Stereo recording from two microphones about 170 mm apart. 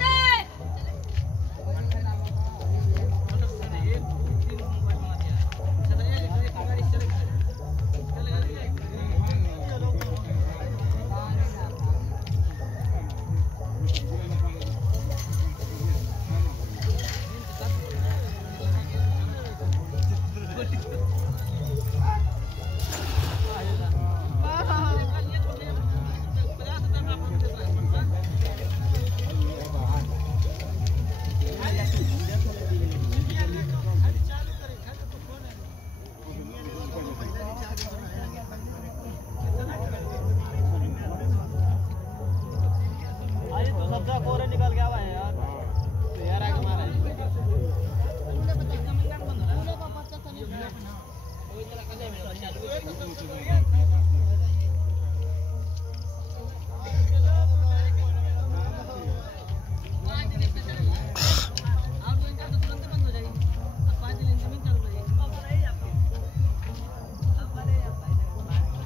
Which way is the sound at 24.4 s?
55° right (ahead or behind).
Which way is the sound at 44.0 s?
50° right (ahead or behind).